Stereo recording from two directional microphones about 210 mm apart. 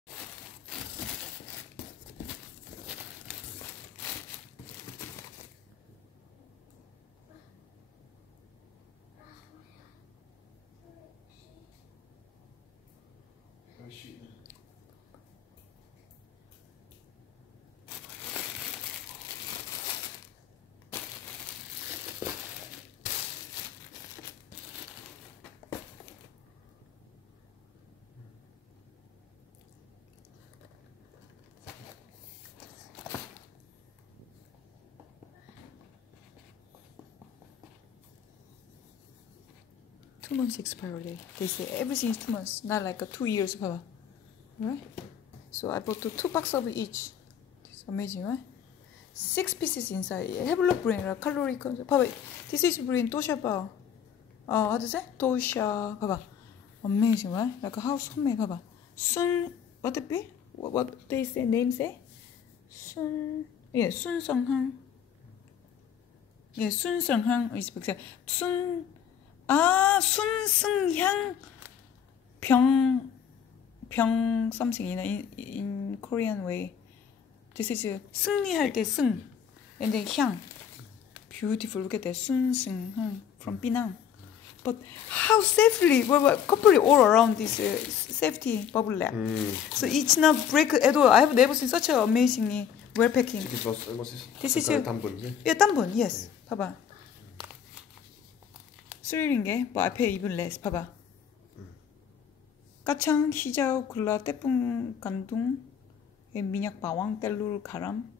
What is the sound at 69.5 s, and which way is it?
Speech, 10° left (ahead or behind).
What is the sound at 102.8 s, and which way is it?
A woman's voice, 10° left (ahead or behind).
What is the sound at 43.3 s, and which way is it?
Speech, 15° left (ahead or behind).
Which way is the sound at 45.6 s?
15° left (ahead or behind).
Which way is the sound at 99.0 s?
10° left (ahead or behind).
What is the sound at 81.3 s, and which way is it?
A woman's voice, 5° left (ahead or behind).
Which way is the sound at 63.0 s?
15° left (ahead or behind).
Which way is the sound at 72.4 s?
10° left (ahead or behind).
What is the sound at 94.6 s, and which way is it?
Speech, 5° right (ahead or behind).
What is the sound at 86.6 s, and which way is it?
A woman's voice, 5° left (ahead or behind).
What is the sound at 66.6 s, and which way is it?
Speech, 5° left (ahead or behind).